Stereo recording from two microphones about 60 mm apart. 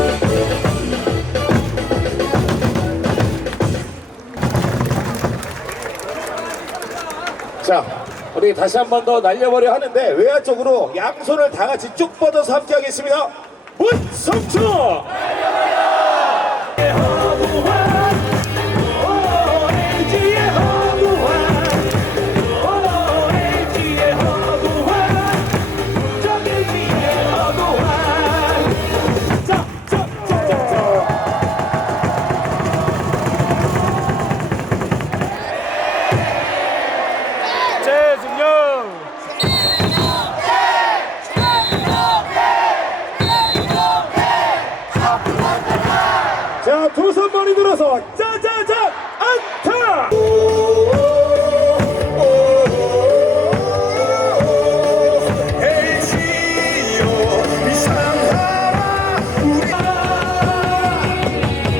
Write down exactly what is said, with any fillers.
자, 우리 다시 한 번 더 날려버려 하는데 외야 쪽으로 양손을 다 같이 쭉 뻗어서 함께 하겠습니다. 문성철! 날려버려! 허무한 오엔지의 허무한 오엔지의 허무한 정의지의 허무한 자, 자, 자, 자, 자. 자, 두 손 머리 들어서 짜자잔 안타!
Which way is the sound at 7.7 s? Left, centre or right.
Left.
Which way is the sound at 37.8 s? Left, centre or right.
Centre.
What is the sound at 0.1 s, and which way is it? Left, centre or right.
Music, centre.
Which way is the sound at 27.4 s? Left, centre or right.
Left.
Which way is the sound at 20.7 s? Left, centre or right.
Left.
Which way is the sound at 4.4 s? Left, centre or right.
Centre.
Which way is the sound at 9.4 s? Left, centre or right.
Left.